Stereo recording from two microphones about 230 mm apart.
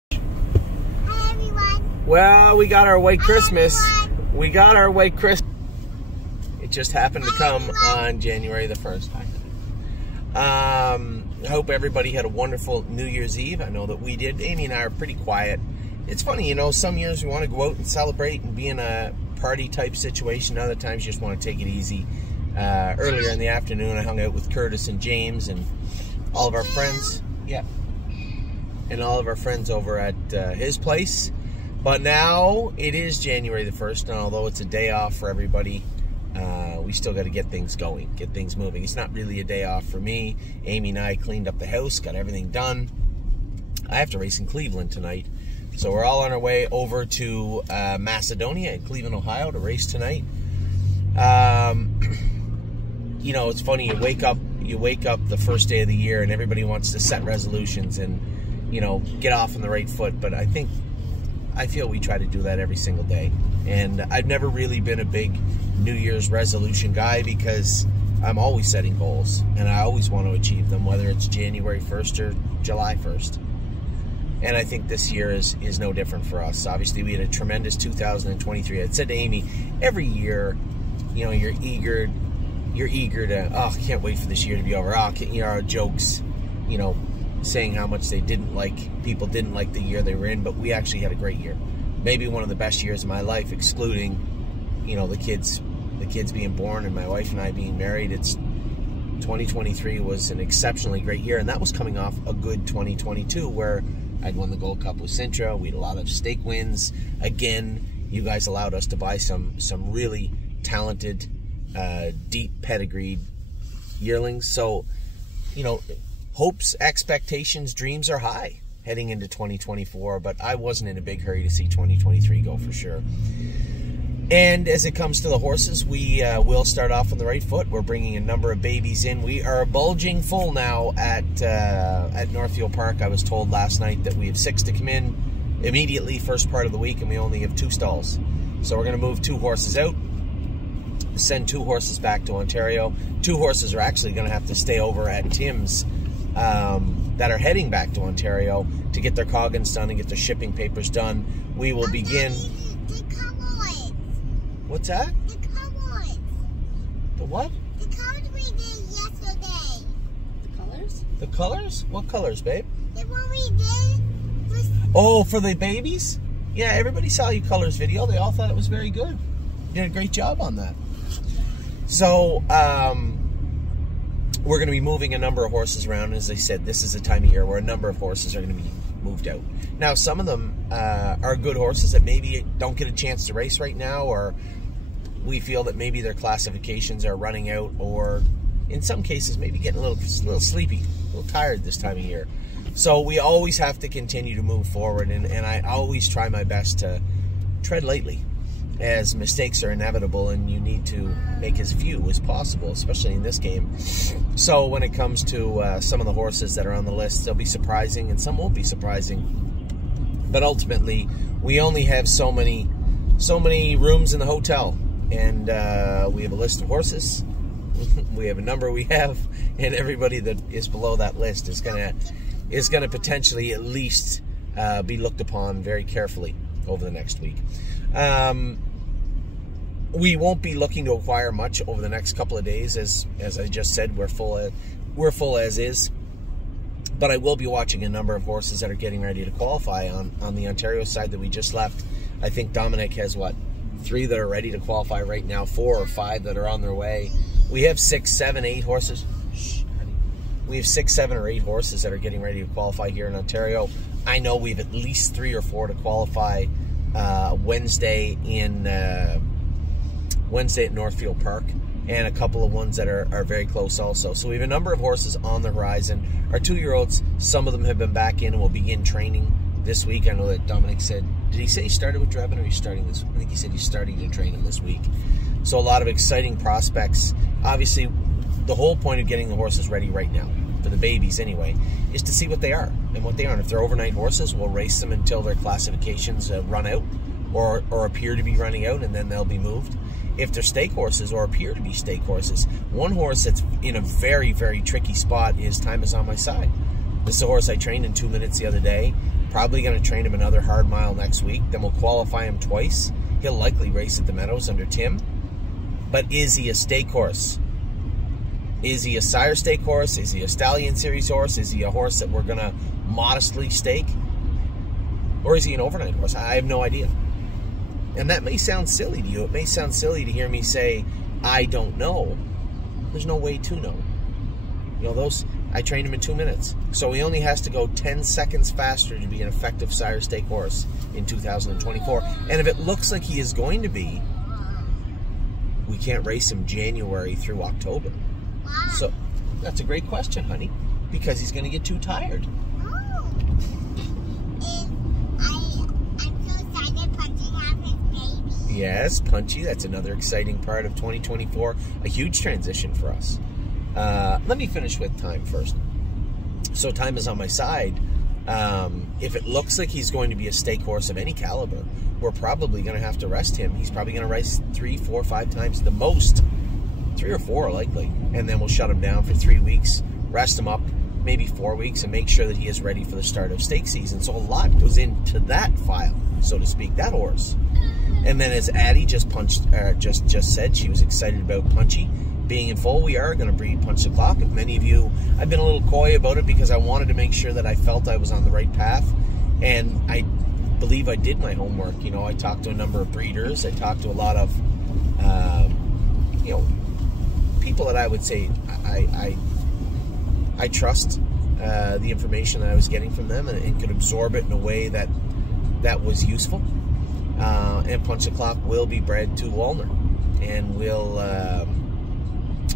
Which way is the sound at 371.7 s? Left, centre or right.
Centre.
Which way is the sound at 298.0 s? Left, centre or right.
Centre.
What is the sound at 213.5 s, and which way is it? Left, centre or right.
Speech, centre.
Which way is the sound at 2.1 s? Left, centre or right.
Centre.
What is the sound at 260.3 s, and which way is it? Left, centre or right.
Speech, centre.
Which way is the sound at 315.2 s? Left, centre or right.
Centre.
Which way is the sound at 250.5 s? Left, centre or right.
Centre.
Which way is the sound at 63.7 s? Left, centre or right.
Centre.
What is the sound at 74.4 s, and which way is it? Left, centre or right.
Speech, centre.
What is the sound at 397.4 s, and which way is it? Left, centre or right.
Speech, centre.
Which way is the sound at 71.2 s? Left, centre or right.
Centre.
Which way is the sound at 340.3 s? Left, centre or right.
Centre.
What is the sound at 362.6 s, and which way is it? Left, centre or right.
Speech, centre.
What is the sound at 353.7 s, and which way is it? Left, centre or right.
Speech, centre.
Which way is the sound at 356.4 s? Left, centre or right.
Centre.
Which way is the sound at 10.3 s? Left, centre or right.
Centre.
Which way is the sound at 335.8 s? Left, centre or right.
Centre.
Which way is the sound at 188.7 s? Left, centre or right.
Centre.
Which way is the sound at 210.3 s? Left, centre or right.
Centre.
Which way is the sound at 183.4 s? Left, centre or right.
Centre.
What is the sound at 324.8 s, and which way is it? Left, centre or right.
Speech, centre.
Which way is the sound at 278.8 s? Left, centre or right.
Centre.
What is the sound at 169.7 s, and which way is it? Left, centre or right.
A man's voice, centre.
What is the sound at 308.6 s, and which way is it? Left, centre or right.
Speech, centre.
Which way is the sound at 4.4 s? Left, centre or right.
Centre.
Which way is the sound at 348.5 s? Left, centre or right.
Centre.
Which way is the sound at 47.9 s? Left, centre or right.
Centre.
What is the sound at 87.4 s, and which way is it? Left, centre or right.
Speech, centre.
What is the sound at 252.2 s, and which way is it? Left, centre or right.
Speech, centre.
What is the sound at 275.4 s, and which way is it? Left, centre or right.
Speech, centre.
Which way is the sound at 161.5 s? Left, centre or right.
Centre.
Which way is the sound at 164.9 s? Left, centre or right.
Centre.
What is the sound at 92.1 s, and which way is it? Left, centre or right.
Speech, centre.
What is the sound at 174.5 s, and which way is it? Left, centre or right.
A man's voice, centre.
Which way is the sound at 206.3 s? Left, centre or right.
Centre.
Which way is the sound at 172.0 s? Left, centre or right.
Centre.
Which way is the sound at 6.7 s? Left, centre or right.
Centre.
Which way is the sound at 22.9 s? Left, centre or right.
Centre.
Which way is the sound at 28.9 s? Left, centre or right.
Centre.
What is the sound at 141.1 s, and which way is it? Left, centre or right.
Speech, centre.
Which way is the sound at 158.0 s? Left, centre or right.
Centre.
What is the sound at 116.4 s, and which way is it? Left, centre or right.
Speech, centre.